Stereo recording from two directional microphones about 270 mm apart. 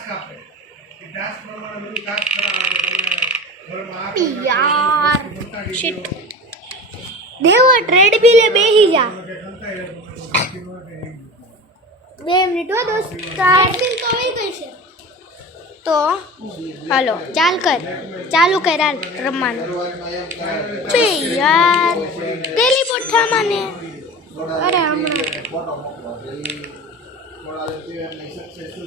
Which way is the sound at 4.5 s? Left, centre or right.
Right.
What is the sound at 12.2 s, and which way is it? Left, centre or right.
A child's voice, centre.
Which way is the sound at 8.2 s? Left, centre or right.
Right.